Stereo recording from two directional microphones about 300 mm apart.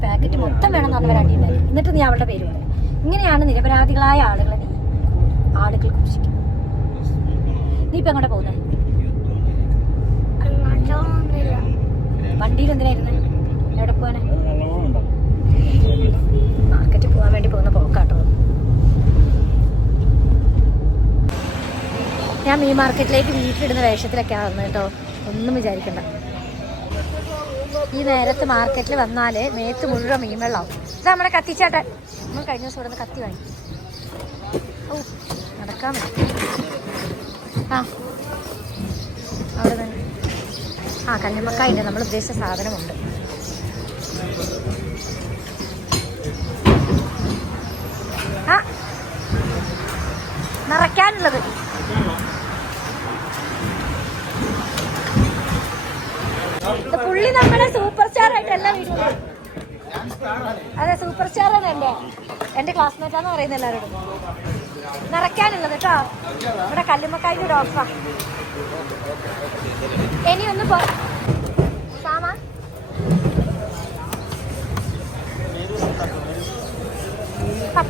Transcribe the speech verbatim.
Packet മൊത്തം വേണമെന്ന് പറഞ്ഞവരാട്ടി ഉണ്ടായിരുന്നു. എന്നിട്ട് നീ അവളുടെ പേര് പറയും. ഇങ്ങനെയാണ് നിരപരാധികളായ ആളുകളെ നീ ആളുകൾ കുറിച്ചിരിക്കുന്നത്. നീ ഇപ്പൊ എങ്ങോട്ടാ പോകുന്നത്? വണ്ടിയിൽ എന്തിനായിരുന്നു? എവിടെ പോവാനെ? മാർക്കറ്റിൽ പോകാൻ വേണ്ടി പോകുന്ന പോക്കാട്ടോ. ഞാൻ മീൻ മാർക്കറ്റിലേക്ക് വീട്ടിലിടുന്ന വേഷത്തിലൊക്കെയാണ് വന്നത് കേട്ടോ, ഒന്നും വിചാരിക്കണ്ട. ഈ നേരത്തെ മാർക്കറ്റിൽ വന്നാല് മേത്ത് മുഴുവൻ മീൻ വെള്ളമാവും. ഇത് നമ്മുടെ കത്തിച്ചാട്ടൻ. നമ്മൾ കഴിഞ്ഞ ദിവസം ഇവിടെ നിന്ന് കത്തി വാങ്ങി. ഓ നടക്കാൻ പറ്റും. ആ അവിടെ തന്നെ ആ കല്ലുമ്മക്കായുണ്ട്. നമ്മൾ ഉദ്ദേശിച്ച സാധനമുണ്ട്. ആ നിറയ്ക്കാനുള്ളത് പുള്ളി നമ്മളെ സൂപ്പർ സ്റ്റാർ ആയിട്ട് എല്ലാ വീട്ടിലും. അതെ സൂപ്പർ സ്റ്റാർ ആണ്. എന്റെ എന്റെ ക്ലാസ്മേറ്റാന്ന് പറയുന്നത് എല്ലാവരോടും. നിറയ്ക്കാനുള്ളത് കേട്ടോ. ഇവിടെ കല്ലുമ്മക്കായ്ക്ക് ഒരു ഓഫാ. ഇനി ഒന്ന് പോ സാമാ.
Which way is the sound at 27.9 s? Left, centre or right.
Centre.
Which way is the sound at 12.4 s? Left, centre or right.
Centre.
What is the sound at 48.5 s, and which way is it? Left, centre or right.
A woman's voice, centre.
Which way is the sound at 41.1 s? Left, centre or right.
Centre.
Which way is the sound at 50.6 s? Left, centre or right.
Centre.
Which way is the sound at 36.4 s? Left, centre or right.
Centre.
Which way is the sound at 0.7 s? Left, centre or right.
Centre.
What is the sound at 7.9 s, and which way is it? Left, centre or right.
A woman's voice, centre.